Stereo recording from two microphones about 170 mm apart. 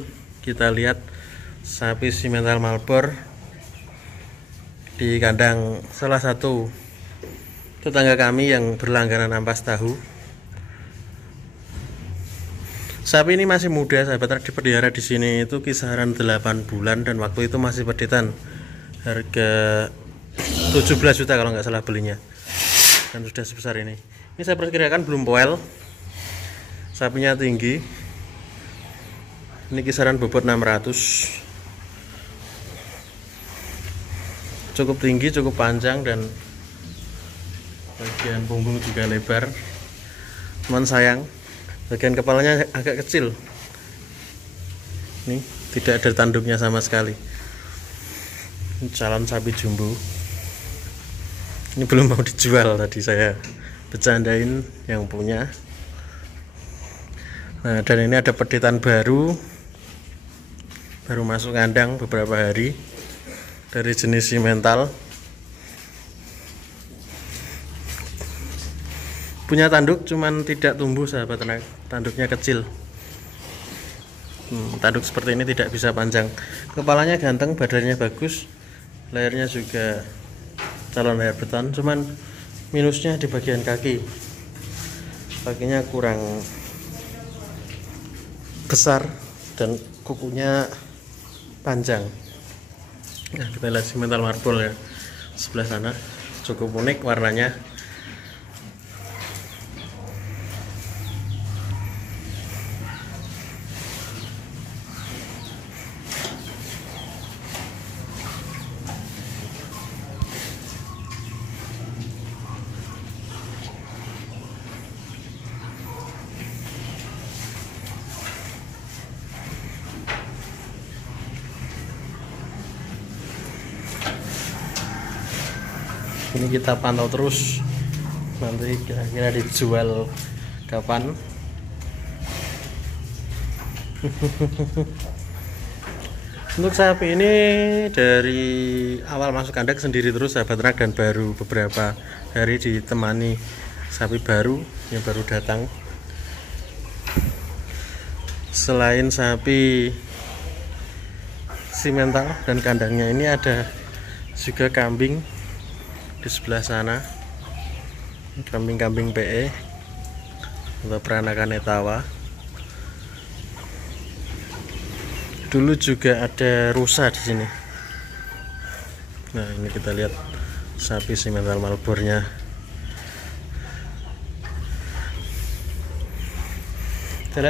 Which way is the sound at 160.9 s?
5° left (ahead or behind).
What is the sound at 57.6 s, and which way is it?
Speech, 10° right (ahead or behind).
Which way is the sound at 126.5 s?
20° right (ahead or behind).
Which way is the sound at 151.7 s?
20° right (ahead or behind).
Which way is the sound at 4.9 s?
10° right (ahead or behind).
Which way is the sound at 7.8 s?
25° right (ahead or behind).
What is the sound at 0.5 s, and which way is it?
Speech, 10° right (ahead or behind).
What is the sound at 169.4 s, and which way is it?
Speech, 5° right (ahead or behind).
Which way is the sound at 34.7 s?
5° right (ahead or behind).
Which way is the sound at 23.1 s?
20° right (ahead or behind).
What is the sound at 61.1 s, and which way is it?
Speech, 10° right (ahead or behind).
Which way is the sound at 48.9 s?
15° right (ahead or behind).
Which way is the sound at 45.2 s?
25° right (ahead or behind).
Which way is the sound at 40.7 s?
20° right (ahead or behind).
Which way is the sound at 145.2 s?
20° right (ahead or behind).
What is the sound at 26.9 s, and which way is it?
A man's voice, 10° right (ahead or behind).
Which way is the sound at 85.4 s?
Centre (ahead or behind).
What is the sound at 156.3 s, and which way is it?
Speech, 10° right (ahead or behind).